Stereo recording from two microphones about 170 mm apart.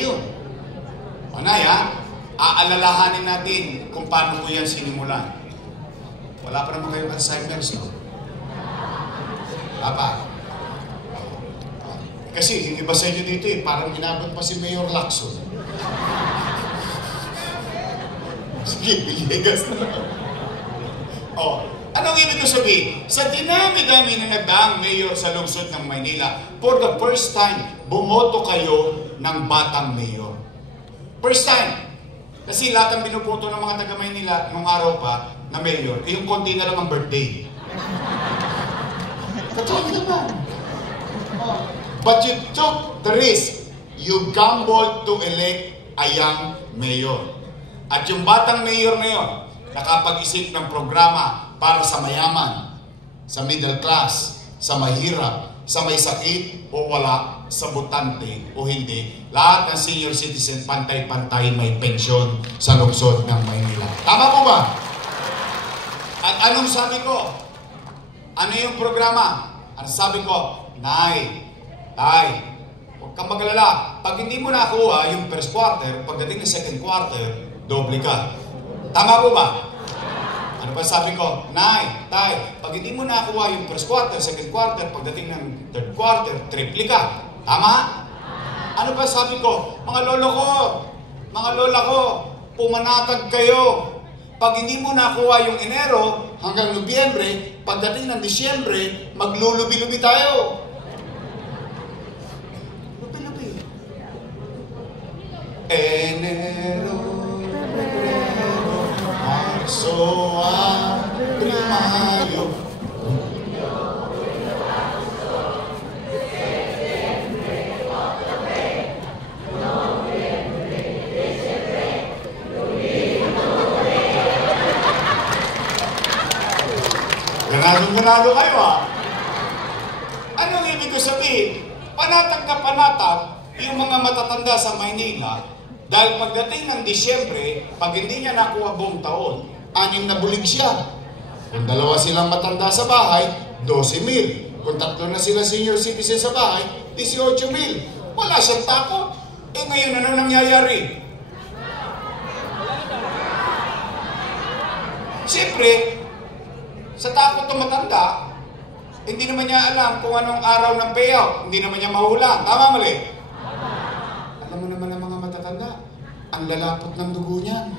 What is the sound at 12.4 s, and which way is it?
A man's voice, 30° left (ahead or behind).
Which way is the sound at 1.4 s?
25° left (ahead or behind).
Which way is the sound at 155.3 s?
25° left (ahead or behind).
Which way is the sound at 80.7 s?
30° left (ahead or behind).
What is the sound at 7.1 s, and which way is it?
A man's voice, 30° left (ahead or behind).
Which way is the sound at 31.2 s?
25° left (ahead or behind).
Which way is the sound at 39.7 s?
30° left (ahead or behind).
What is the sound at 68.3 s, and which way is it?
A man's voice, 30° left (ahead or behind).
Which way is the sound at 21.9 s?
30° left (ahead or behind).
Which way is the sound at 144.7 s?
30° left (ahead or behind).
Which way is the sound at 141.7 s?
25° left (ahead or behind).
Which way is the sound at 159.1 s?
25° left (ahead or behind).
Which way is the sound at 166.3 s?
25° left (ahead or behind).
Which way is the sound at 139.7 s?
25° left (ahead or behind).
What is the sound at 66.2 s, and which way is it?
A man's voice, 25° left (ahead or behind).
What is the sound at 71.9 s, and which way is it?
A man's voice, 25° left (ahead or behind).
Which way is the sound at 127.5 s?
25° left (ahead or behind).